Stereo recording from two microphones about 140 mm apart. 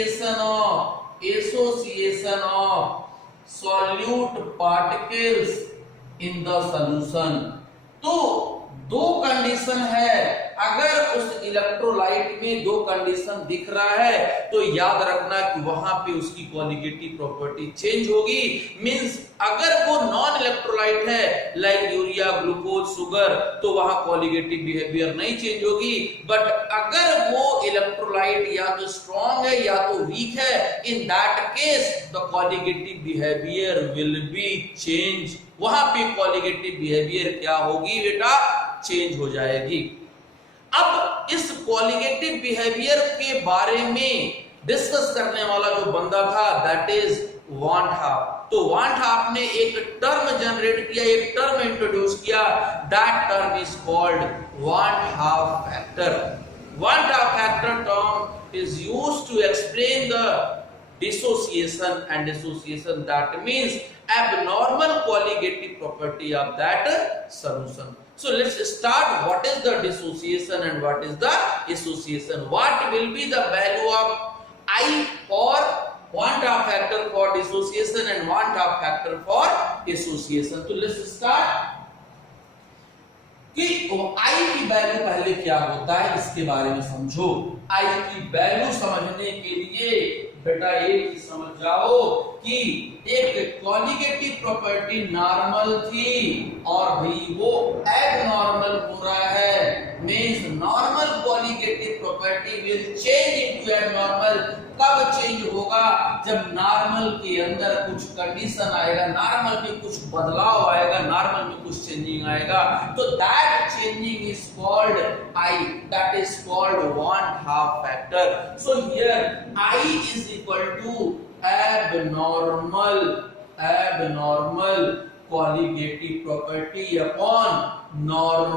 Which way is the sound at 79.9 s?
15° right (ahead or behind).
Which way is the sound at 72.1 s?
5° right (ahead or behind).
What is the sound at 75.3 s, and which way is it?
Music, 5° right (ahead or behind).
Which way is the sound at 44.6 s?
Centre (ahead or behind).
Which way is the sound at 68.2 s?
Centre (ahead or behind).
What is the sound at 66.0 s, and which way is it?
Music, 5° right (ahead or behind).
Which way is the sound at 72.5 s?
Centre (ahead or behind).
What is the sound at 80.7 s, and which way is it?
A man's voice, 40° right (ahead or behind).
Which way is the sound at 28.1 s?
5° right (ahead or behind).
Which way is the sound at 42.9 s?
Centre (ahead or behind).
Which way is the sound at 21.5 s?
Centre (ahead or behind).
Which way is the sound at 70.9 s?
5° right (ahead or behind).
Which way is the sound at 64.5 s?
Centre (ahead or behind).